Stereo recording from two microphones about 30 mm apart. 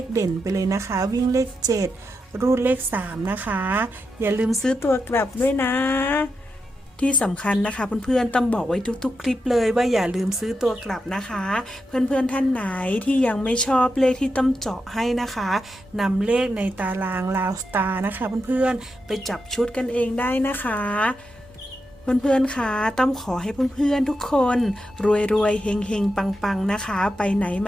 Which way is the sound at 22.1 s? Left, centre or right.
Left.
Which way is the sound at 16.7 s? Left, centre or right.
Right.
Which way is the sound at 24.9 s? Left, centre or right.
Left.